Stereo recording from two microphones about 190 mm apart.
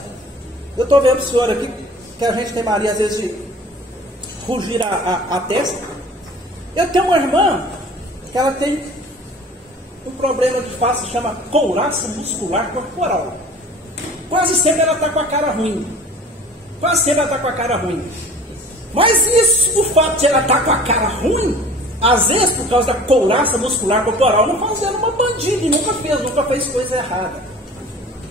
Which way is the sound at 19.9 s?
35° right (ahead or behind).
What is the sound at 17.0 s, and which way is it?
Music, 35° right (ahead or behind).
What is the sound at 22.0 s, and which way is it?
A woman's voice, 30° right (ahead or behind).